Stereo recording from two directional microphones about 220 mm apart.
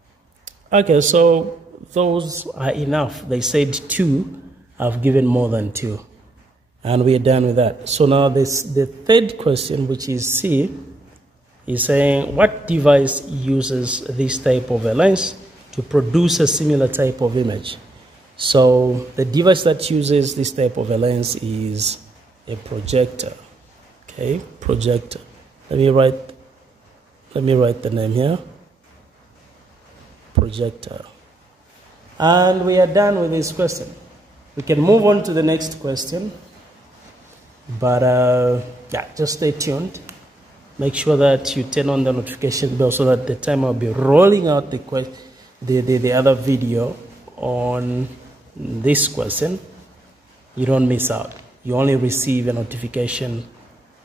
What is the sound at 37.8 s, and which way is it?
A man's voice, 15° right (ahead or behind).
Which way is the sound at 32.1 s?
20° right (ahead or behind).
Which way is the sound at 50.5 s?
5° right (ahead or behind).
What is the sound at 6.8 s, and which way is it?
A man's voice, 25° right (ahead or behind).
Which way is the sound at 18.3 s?
20° right (ahead or behind).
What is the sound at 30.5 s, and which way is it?
Speech, 25° right (ahead or behind).